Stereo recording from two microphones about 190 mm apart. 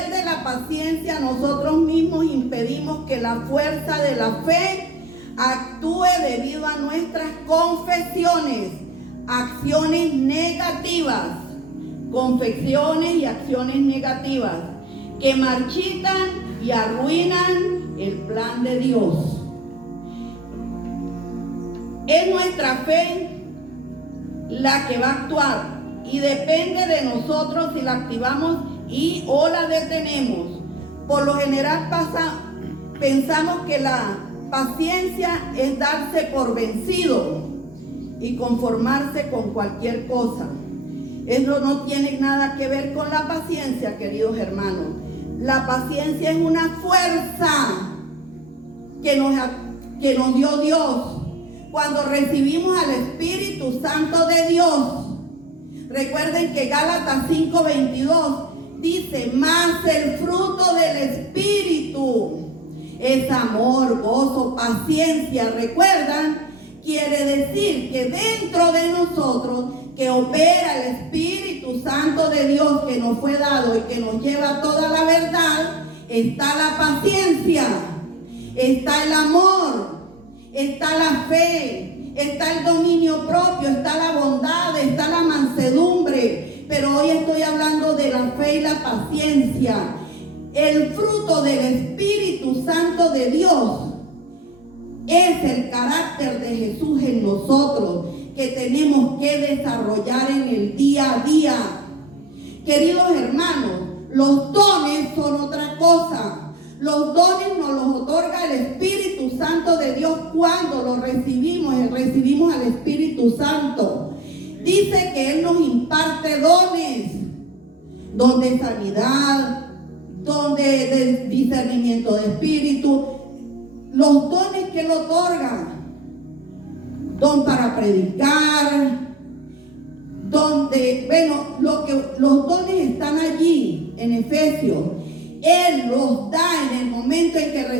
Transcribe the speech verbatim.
de la paciencia nosotros mismos impedimos que la fuerza de la fe actúe debido a nuestras confesiones, acciones negativas, confesiones y acciones negativas que marchitan y arruinan el plan de Dios. Es nuestra fe la que va a actuar y depende de nosotros si la activamos y o la detenemos. Por lo general pasa, pensamos que la paciencia es darse por vencido y conformarse con cualquier cosa. Eso no tiene nada que ver con la paciencia, queridos hermanos. La paciencia es una fuerza que nos, que nos dio Dios cuando recibimos al Espíritu Santo de Dios. Recuerden que Gálatas cinco veintidós dice: mas el fruto del Espíritu es amor, gozo, paciencia. ¿Recuerdan? Quiere decir que dentro de nosotros, que opera el Espíritu Santo de Dios que nos fue dado y que nos lleva a toda la verdad, está la paciencia, está el amor, está la fe, está el dominio propio, está la bondad, está la mansedumbre. Pero hoy estoy hablando de la fe y la paciencia. El fruto del Espíritu Santo de Dios es el carácter de Jesús en nosotros, que tenemos que desarrollar en el día a día. Queridos hermanos, los dones son otra cosa. Los dones nos los otorga el Espíritu Santo de Dios cuando los recibimos, recibimos al Espíritu Santo. Dice que Él nos imparte dones, don de sanidad, don de, de discernimiento de espíritu, los dones que Él otorga, don para predicar, donde, bueno, lo que, los dones están allí en Efesios. Él los da en el momento en que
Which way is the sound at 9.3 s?
15° left (ahead or behind).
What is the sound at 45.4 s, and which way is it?
A woman's voice, 15° left (ahead or behind).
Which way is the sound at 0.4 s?
15° left (ahead or behind).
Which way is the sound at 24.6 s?
25° left (ahead or behind).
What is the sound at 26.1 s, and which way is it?
A woman's voice, 25° left (ahead or behind).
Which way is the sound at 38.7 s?
15° left (ahead or behind).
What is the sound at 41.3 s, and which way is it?
A woman's voice, 15° left (ahead or behind).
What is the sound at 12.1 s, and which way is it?
A woman's voice, 25° left (ahead or behind).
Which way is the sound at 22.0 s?
25° left (ahead or behind).